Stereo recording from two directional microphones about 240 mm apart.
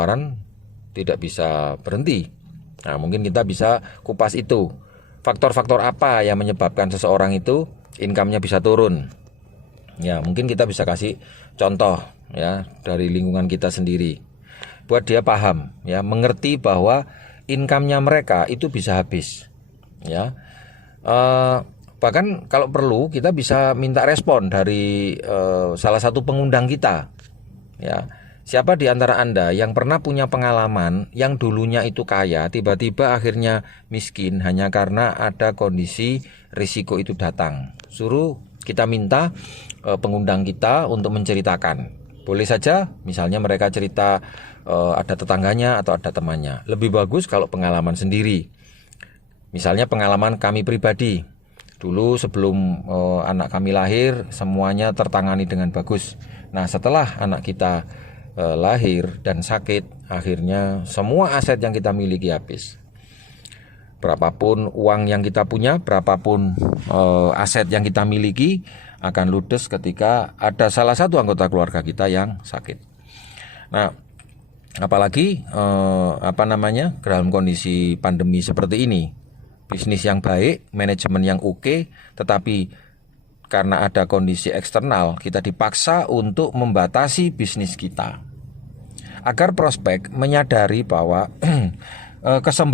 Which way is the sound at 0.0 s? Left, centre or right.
Left.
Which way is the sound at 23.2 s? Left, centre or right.
Left.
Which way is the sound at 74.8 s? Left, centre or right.
Left.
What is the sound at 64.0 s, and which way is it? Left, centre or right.
Speech, left.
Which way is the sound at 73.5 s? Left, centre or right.
Left.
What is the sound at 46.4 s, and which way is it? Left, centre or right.
Speech, left.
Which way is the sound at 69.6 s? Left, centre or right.
Left.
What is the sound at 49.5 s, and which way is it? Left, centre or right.
Speech, left.